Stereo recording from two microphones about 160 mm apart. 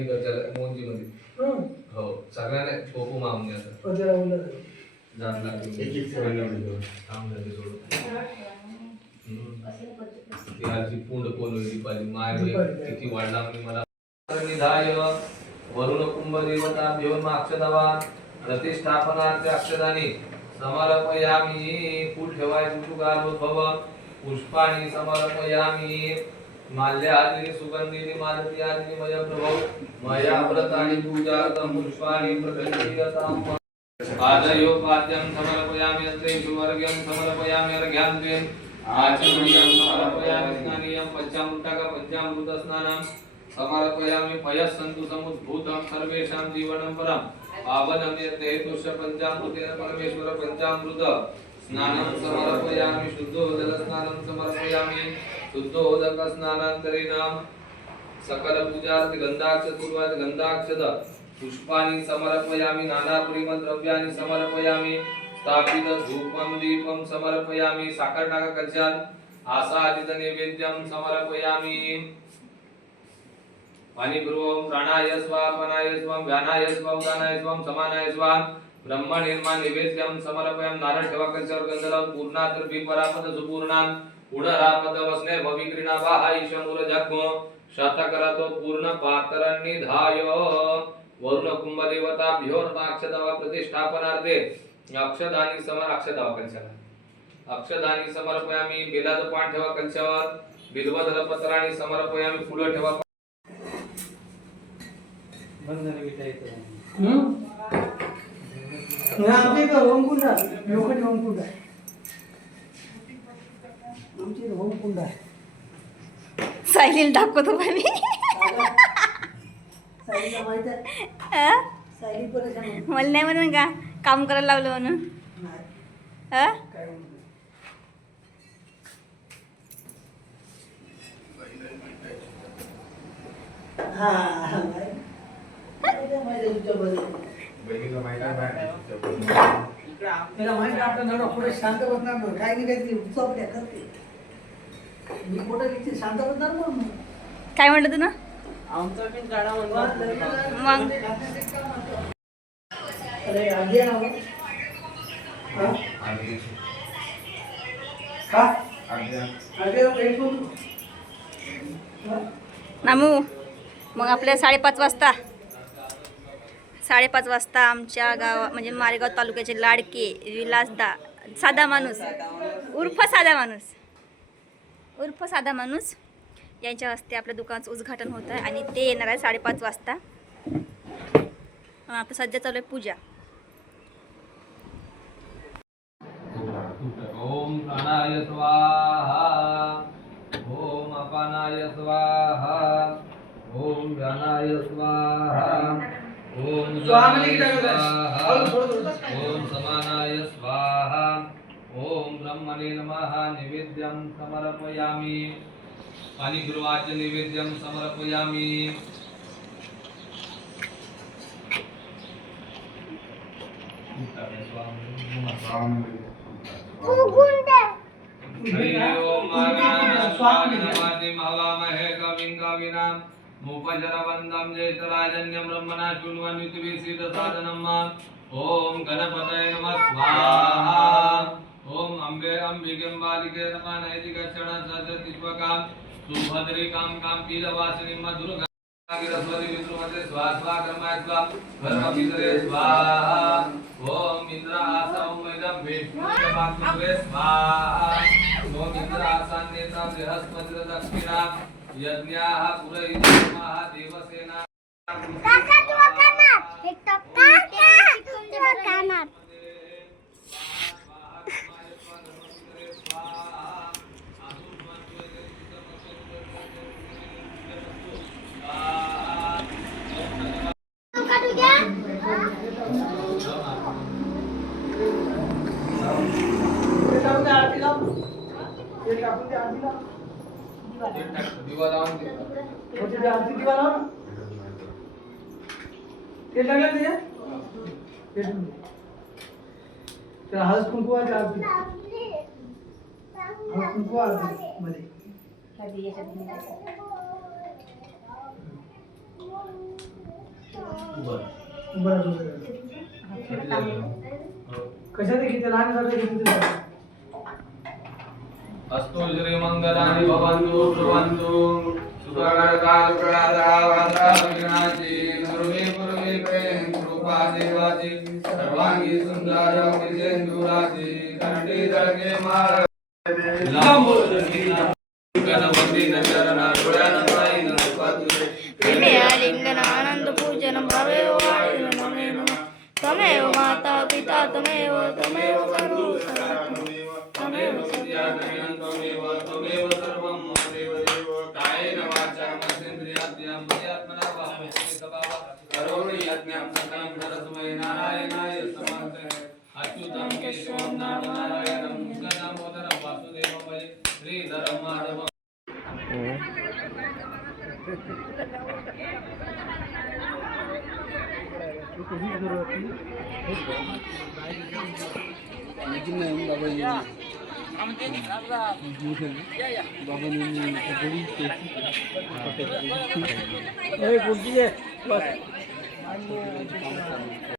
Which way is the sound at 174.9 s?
15° right (ahead or behind).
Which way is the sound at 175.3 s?
Centre (ahead or behind).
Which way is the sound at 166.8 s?
Centre (ahead or behind).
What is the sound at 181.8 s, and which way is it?
A woman's voice, centre (ahead or behind).